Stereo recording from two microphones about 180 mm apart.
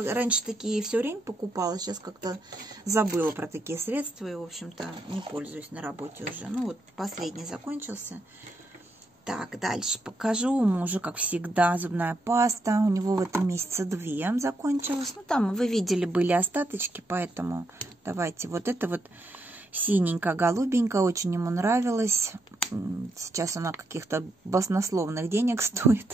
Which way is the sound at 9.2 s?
5° right (ahead or behind).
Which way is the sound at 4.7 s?
25° right (ahead or behind).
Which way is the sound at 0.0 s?
10° right (ahead or behind).